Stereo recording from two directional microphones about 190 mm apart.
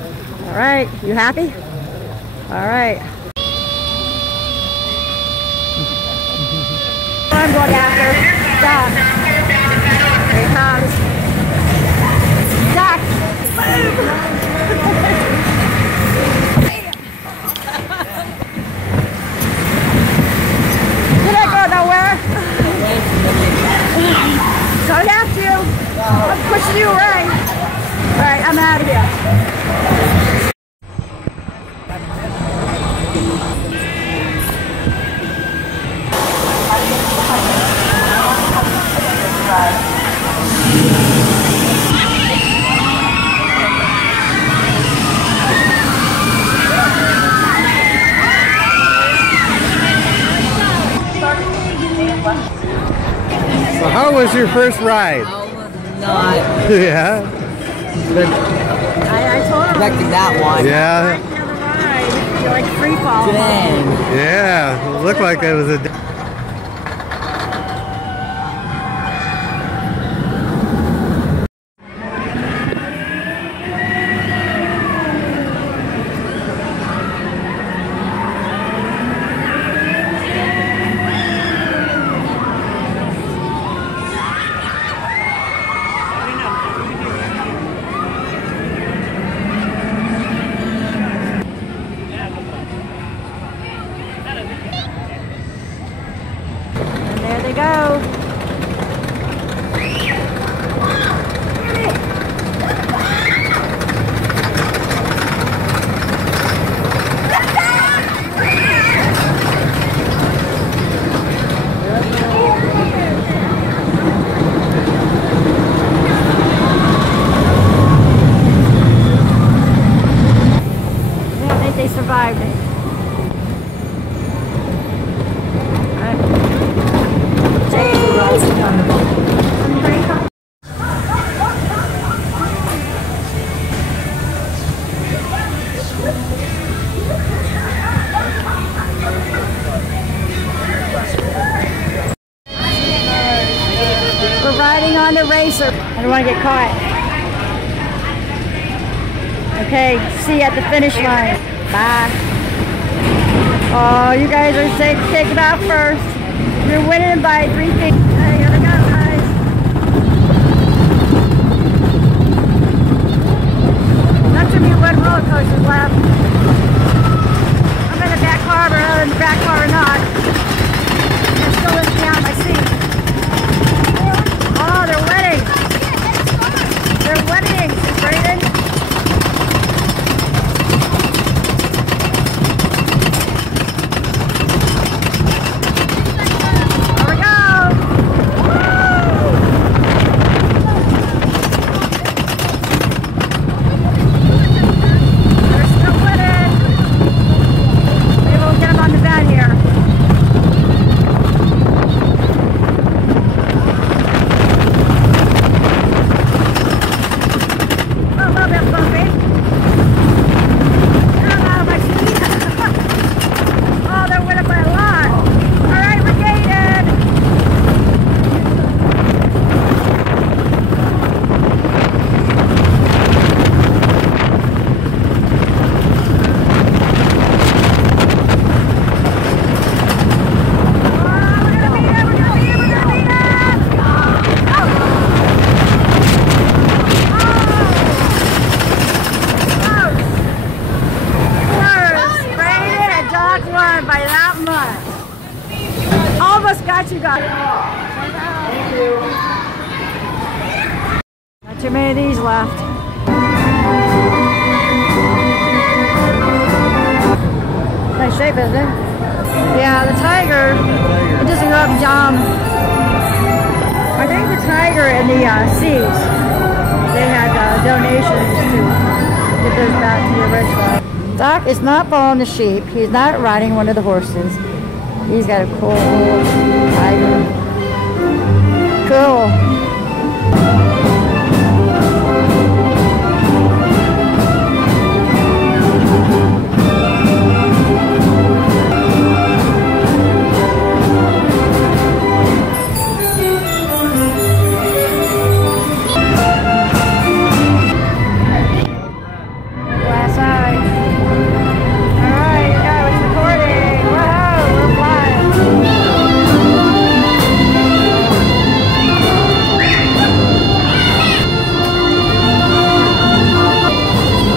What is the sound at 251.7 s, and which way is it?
Speech, 15° left (ahead or behind).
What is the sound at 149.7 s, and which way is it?
Speech, 5° left (ahead or behind).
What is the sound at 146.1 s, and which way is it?
Speech, 10° left (ahead or behind).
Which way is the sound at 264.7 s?
Centre (ahead or behind).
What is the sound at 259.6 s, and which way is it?
Speech, 5° left (ahead or behind).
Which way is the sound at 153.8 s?
5° left (ahead or behind).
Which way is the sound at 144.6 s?
20° left (ahead or behind).